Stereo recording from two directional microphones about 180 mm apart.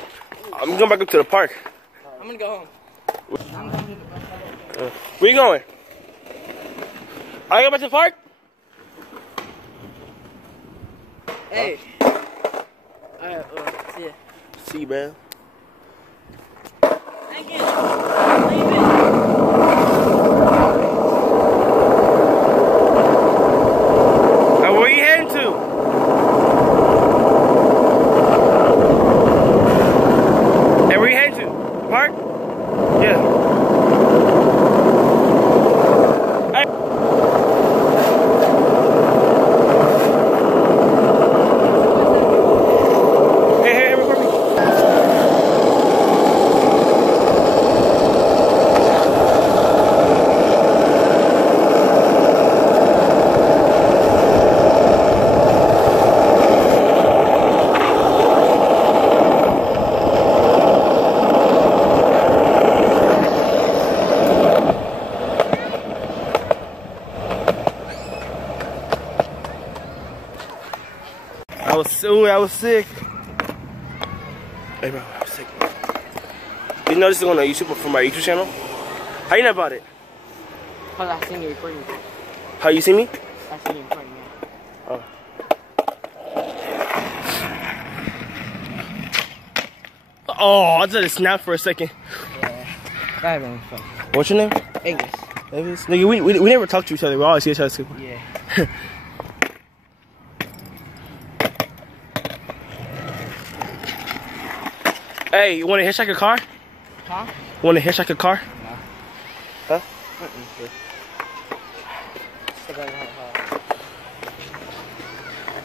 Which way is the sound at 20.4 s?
5° left (ahead or behind).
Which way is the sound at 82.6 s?
10° right (ahead or behind).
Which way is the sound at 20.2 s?
25° left (ahead or behind).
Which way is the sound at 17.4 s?
30° left (ahead or behind).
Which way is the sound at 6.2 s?
35° left (ahead or behind).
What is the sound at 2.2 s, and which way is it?
Speech, 55° left (ahead or behind).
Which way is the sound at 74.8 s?
Centre (ahead or behind).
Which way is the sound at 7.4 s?
20° left (ahead or behind).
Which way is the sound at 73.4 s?
15° right (ahead or behind).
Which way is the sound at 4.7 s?
15° left (ahead or behind).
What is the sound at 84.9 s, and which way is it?
Speech, 10° right (ahead or behind).